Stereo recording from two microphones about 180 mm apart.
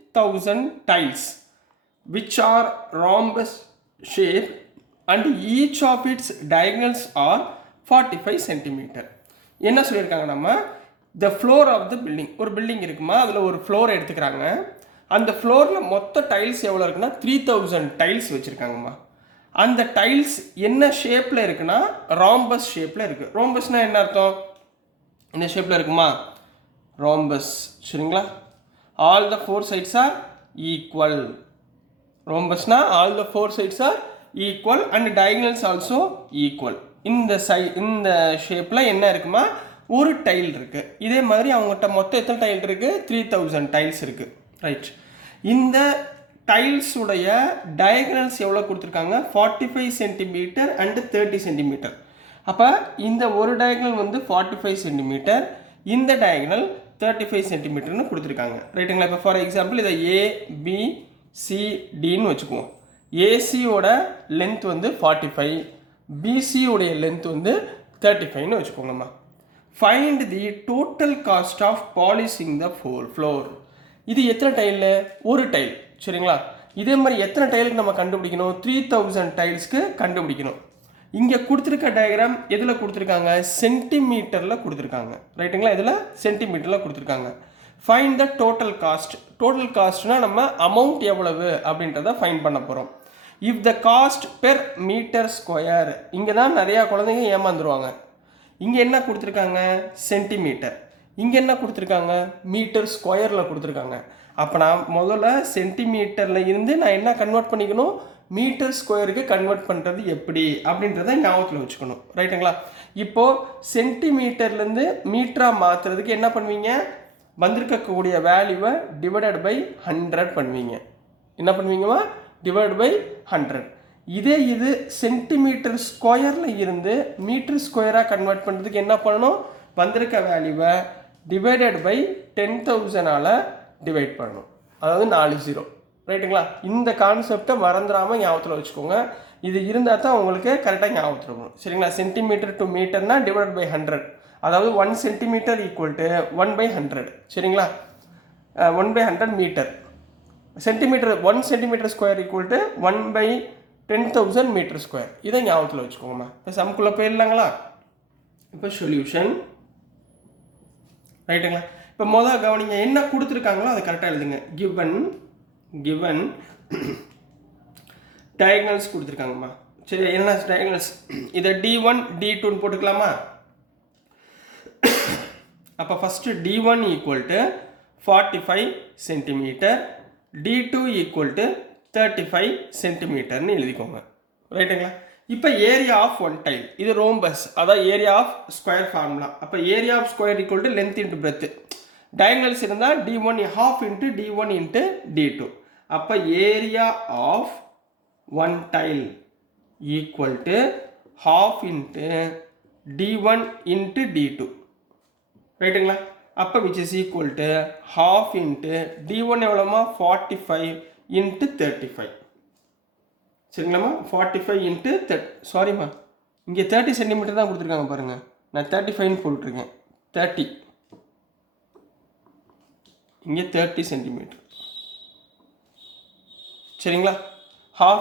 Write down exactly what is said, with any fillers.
thousand tiles which are rhombus shape and each of its diagonals are forty-five centimeters. என்ன சொல்லியிருக்காங்க நம்ம the floor of the building, ஒரு building இருக்குமா, அதில் ஒரு ஃப்ளோர் எடுத்துக்கிறாங்க. அந்த ஃப்ளோரில் மொத்த டைல்ஸ் எவ்வளோ இருக்குன்னா த்ரீ தௌசண்ட் டைல்ஸ் வச்சுருக்காங்கம்மா. அந்த டைல்ஸ் என்ன ஷேப்பில் இருக்குன்னா ராம்பஸ் ஷேப்பில் இருக்குது. ராம்பஸ்னால் என்ன அர்த்தம்? இந்த ஷேப்பில் இருக்குமா ராம்பஸ், சரிங்களா? All the four sides are equal. ராம்பஸ்னால் all the four sides are equal and diagonals also equal. இந்த சை இந்த ஷேப்பில் என்ன இருக்குமா ஒரு டைல் இருக்குது. இதே மாதிரி அவங்ககிட்ட மொத்தம் எத்தனை டைல் இருக்குது? த்ரீ தௌசண்ட் டைல்ஸ் இருக்குது, ரைட்? இந்த டைல்ஸுடைய டயகனல்ஸ் எவ்வளோ கொடுத்துருக்காங்க? Forty five centimetre and thirty centimetre. அப்போ இந்த ஒரு டயகனல் வந்து ஃபார்ட்டி ஃபைவ் சென்டிமீட்டர், இந்த டயகனல் தேர்ட்டி ஃபைவ் சென்டிமீட்டர்னு கொடுத்துருக்காங்க, ரைட்டுங்களா? இப்போ ஃபார் எக்ஸாம்பிள் இதை ஏபிசிடின்னு வச்சுக்குவோம். ஏசியோட லென்த் வந்து ஃபார்ட்டி ஃபைவ், பிசியோடைய லென்த் வந்து தேர்ட்டி ஃபைவ்னு வச்சுக்கோங்கம்மா. Find the total cost of polishing the four floor. இது எத்தனை டைலு? ஒரு டைல், சரிங்களா? இதே மாதிரி எத்தனை டைலுக்கு நம்ம கண்டுபிடிக்கணும்? த்ரீ தௌசண்ட் டைல்ஸ்க்கு கண்டுபிடிக்கணும். இங்கே கொடுத்துருக்க டயக்ராம் எதில் கொடுத்துருக்காங்க? சென்டிமீட்டரில் கொடுத்துருக்காங்க, ரைட்டுங்களா? இதில் சென்டிமீட்டரில் கொடுத்துருக்காங்க. Find the total cost. Total காஸ்ட்னால் நம்ம அமௌண்ட் எவ்வளவு அப்படின்றத ஃபைண்ட் பண்ண போகிறோம். If the cost per metre square, இங்கே தான் நிறையா குழந்தைங்க ஏமாந்துருவாங்க. இங்கே என்ன கொடுத்துருக்காங்க? சென்டிமீட்டர். இங்கே என்ன கொடுத்துருக்காங்க? மீட்டர் ஸ்கொயரில் கொடுத்துருக்காங்க. அப்போ நான் முதல்ல சென்டிமீட்டரில் இருந்து நான் என்ன கன்வெர்ட் பண்ணிக்கணும்? மீட்டர் ஸ்கொயருக்கு கன்வெர்ட் பண்ணுறது எப்படி அப்படின்றத ஞாபகத்தில் வச்சுக்கணும், ரைட்டுங்களா? இப்போது சென்டிமீட்டர்லேருந்து மீட்டராக மாற்றுறதுக்கு என்ன பண்ணுவீங்க? வந்திருக்கக்கூடிய வேல்யூவை டிவைடட் பை ஹண்ட்ரட் பண்ணுவீங்க. என்ன பண்ணுவீங்கம்மா? Divide by hundred. இதே இது சென்டிமீட்டர் ஸ்கொயரில் இருந்து மீட்டர் ஸ்கொயராக கன்வெர்ட் பண்ணுறதுக்கு என்ன பண்ணணும்? வந்திருக்க வேல்யூவை டிவைடட் பை டென் தௌசண்டால் டிவைட் பண்ணணும், அதாவது நாலு ஜீரோ, ரைட்டுங்களா? இந்த கான்செப்டை மறந்துடாமல் ஞாபகத்தில் வச்சுக்கோங்க. இது இருந்தால் தான் உங்களுக்கு கரெக்டாக ஞாபகத்தில் இருக்கணும், சரிங்களா? Centimetre to மீட்டர்னா divide by hundred, அதாவது one centimetre equal to one by hundred, சரிங்களா? One by hundred metre. Centimetre one centimetre square equal to one by ten thousand metre square. இதை ஞாபகத்தில் வச்சுக்கோங்கம்மா. இப்போ சம்குள்ளே போயிடலாங்களா? இப்போ சொல்யூஷன், ரைட்டுங்களா? இப்போ மொதல் கவனிங்க, என்ன கொடுத்துருக்காங்களோ அதை கரெக்டாக எழுதுங்க. கிவன் கிவன் டயகனல்ஸ் கொடுத்துருக்காங்கம்மா, சரி? என்ன டயகனல்ஸ்? இதை டி ஒன் டி டூன்னு போட்டுக்கலாமா? அப்போ first T one equal to forty five centimetre, D two equal to thirty five சென்டிமீட்டர்னு எழுதிக்கோங்க, ரைட்டுங்களா? இப்போ ஏரியா ஆஃப் ஒன் டைல், இது ரோம்பஸ், அதாவது ஏரியா ஆஃப் ஸ்கொயர் ஃபார்முலா. அப்போ area of square equal to length into breadth. Diagonals இருந்தால் D one half into D one into D two. அப்போ area of one tail equal to half into D one into D two, ரைட்டுங்களா? அப்போ which is equal to half into D one எவ்வளோமா? Forty five into thirty five, சரிங்களாம்மா? Forty five into third சாரிம்மா இங்கே thirty centimetre தான் கொடுத்துருக்காங்க பாருங்கள். நான் thirty ஃபைவ்னு போட்டுருக்கேன். தேர்ட்டி இங்கே தேர்ட்டி சென்டிமீட்டர், சரிங்களா? ஹாஃப்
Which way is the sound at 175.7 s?
45° right (ahead or behind).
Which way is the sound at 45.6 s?
50° right (ahead or behind).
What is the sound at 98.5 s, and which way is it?
Speech, 40° right (ahead or behind).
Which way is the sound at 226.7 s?
45° right (ahead or behind).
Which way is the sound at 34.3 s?
40° right (ahead or behind).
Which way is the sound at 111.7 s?
45° right (ahead or behind).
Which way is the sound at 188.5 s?
55° right (ahead or behind).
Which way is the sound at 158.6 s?
55° right (ahead or behind).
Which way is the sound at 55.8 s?
45° right (ahead or behind).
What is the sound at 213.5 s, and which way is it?
Speech, 50° right (ahead or behind).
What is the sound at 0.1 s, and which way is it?
Speech, 40° right (ahead or behind).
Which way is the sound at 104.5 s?
45° right (ahead or behind).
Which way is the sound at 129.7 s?
50° right (ahead or behind).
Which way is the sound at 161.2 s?
50° right (ahead or behind).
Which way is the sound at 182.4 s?
50° right (ahead or behind).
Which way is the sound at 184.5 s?
40° right (ahead or behind).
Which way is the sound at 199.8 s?
50° right (ahead or behind).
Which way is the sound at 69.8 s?
50° right (ahead or behind).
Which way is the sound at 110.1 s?
45° right (ahead or behind).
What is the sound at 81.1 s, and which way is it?
Speech, 45° right (ahead or behind).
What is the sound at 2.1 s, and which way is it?
Speech, 50° right (ahead or behind).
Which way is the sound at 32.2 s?
30° right (ahead or behind).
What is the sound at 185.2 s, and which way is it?
Speech, 60° right (ahead or behind).